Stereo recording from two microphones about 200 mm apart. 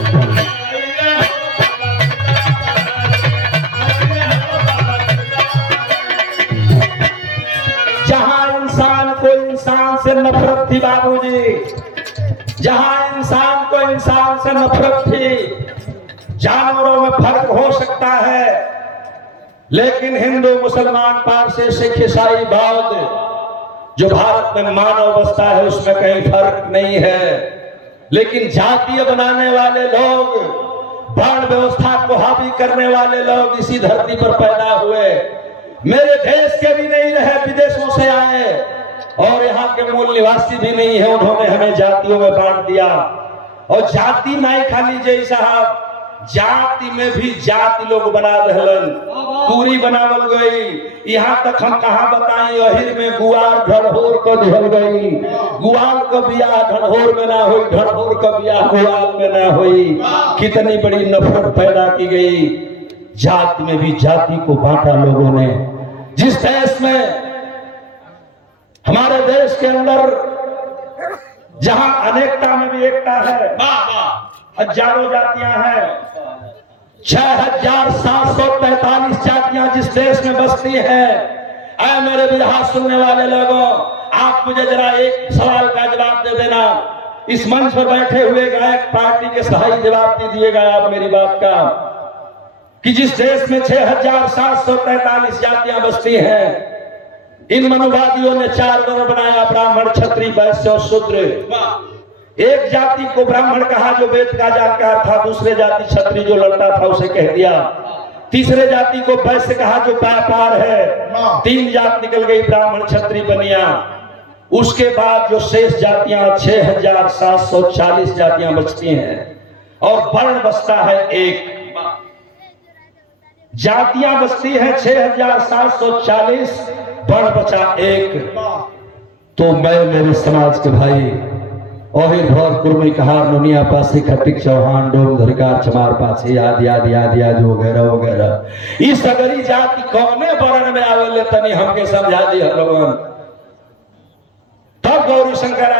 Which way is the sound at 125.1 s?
35° right (ahead or behind).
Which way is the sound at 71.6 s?
35° right (ahead or behind).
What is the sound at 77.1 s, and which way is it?
Speech, 35° right (ahead or behind).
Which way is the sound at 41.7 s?
35° right (ahead or behind).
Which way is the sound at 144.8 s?
35° right (ahead or behind).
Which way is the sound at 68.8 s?
35° right (ahead or behind).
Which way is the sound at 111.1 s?
35° right (ahead or behind).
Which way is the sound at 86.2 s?
35° right (ahead or behind).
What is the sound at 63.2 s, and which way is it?
Speech, 35° right (ahead or behind).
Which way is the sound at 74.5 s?
35° right (ahead or behind).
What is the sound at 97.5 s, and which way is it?
A man's voice, 35° right (ahead or behind).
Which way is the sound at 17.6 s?
35° right (ahead or behind).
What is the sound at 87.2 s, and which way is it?
A man's voice, 35° right (ahead or behind).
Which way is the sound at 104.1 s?
35° right (ahead or behind).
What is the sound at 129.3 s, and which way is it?
A man's voice, 35° right (ahead or behind).